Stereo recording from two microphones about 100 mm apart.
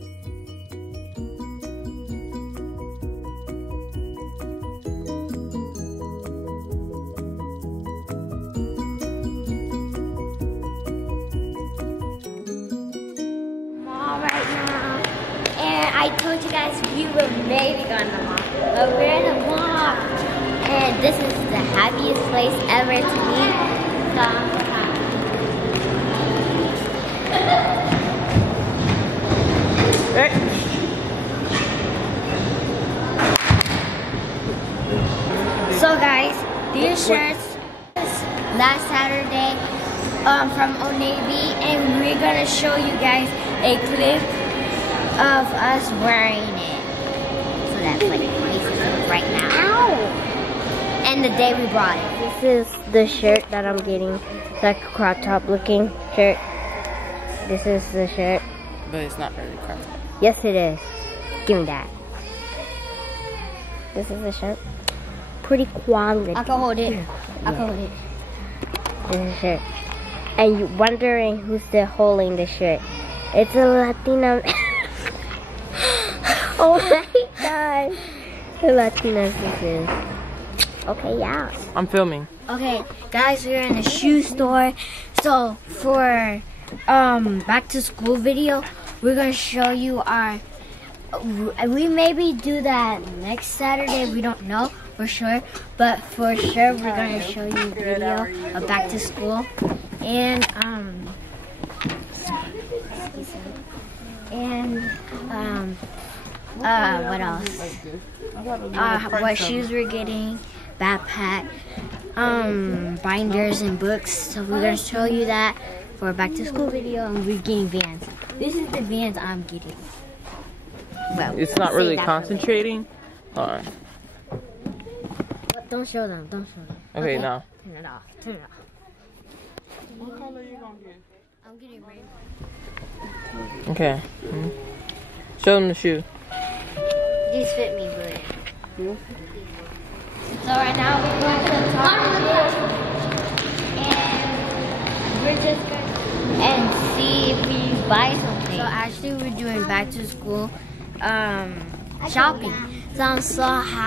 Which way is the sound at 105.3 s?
10° left (ahead or behind).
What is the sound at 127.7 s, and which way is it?
Speech, 35° left (ahead or behind).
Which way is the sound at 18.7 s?
15° right (ahead or behind).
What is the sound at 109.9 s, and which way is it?
A woman's voice, 15° left (ahead or behind).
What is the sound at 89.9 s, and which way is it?
A man's voice, 5° left (ahead or behind).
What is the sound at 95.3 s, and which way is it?
Speech, 15° right (ahead or behind).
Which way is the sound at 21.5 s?
15° right (ahead or behind).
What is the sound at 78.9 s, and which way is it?
A woman's voice, 20° right (ahead or behind).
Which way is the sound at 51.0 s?
15° left (ahead or behind).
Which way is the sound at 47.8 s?
15° left (ahead or behind).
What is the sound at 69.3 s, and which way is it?
Speech, 15° left (ahead or behind).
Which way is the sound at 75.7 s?
5° right (ahead or behind).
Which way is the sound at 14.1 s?
15° left (ahead or behind).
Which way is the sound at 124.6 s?
20° left (ahead or behind).